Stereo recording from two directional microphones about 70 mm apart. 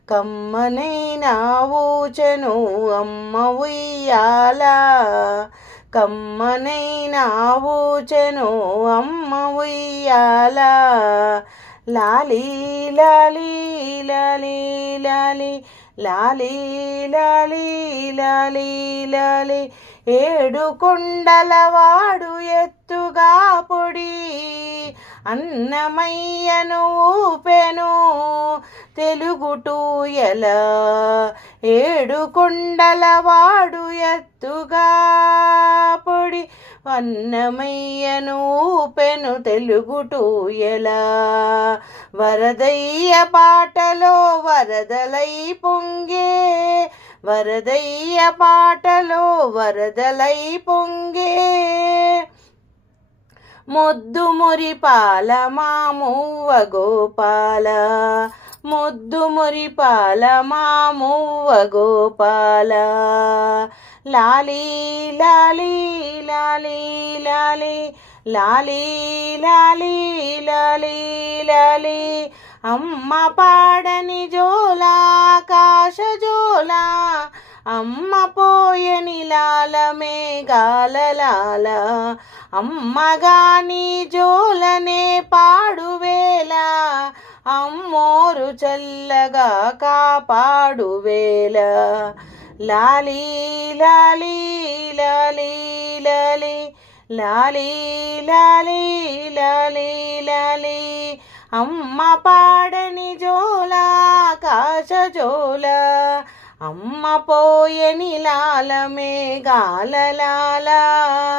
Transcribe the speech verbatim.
కమ్మనైనా ఊచను అమ్మ ఉయ్యాల, కమ్మనైనా ఊచను అమ్మ ఉయ్యాల. లాలీ లాలీ లాలీ లాలీ లాలీ లాలీ లాలీ లాలీ. ఏడు కొండలవాడు ఎత్తుగా పొడి అన్నమయ్యను ఊపెను తెలుగుటూయల. ఏడు కొండలవాడు ఎత్తుగా పొడి అన్నమయ్యను ఊపెను తెలుగుటూయల. వరదయ్య పాటలో వరదలై పొంగే, వరదయ్య పాటలో వరదలై పొంగే. ముద్దు మురిపాల మా మువ్వ గోపాల, ముద్దు మురిపాల మా మువ్వ గోపాల. లాలీ లాలీ లాలీ లాలీ లాలీ లాలీ లాలీ లాలీ. అమ్మ పాడని జోల ఆకాశ జోల, అమ్మ పోయని లాల మేఘాల లాల. అమ్మగాని జోలనే పాడువేళ, అమ్మోరు చల్లగా కాపాడువేళ. లాలీ లాలీ లాలీ లాలీ లాలీ లాలీ లాలీ లాలీ. అమ్మ పాడని జోల ఆకాశ జోల, అమ్మ పోయని లాల మేఘాల లాల.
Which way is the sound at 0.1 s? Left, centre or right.
Left.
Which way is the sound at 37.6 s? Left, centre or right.
Left.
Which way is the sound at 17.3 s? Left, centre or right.
Left.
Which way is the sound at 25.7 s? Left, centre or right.
Left.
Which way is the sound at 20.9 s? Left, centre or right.
Left.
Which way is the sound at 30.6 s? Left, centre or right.
Left.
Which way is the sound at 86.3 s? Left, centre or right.
Left.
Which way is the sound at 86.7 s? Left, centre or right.
Left.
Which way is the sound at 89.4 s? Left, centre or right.
Left.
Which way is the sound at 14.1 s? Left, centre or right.
Left.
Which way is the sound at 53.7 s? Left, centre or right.
Left.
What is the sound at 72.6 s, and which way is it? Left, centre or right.
Child singing, left.